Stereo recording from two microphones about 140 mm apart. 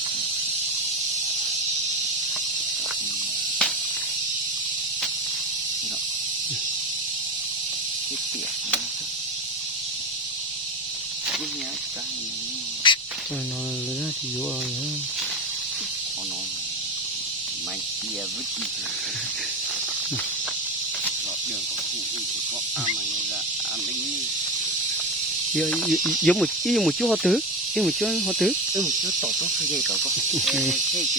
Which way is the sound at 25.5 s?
5° left (ahead or behind).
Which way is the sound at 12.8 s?
35° left (ahead or behind).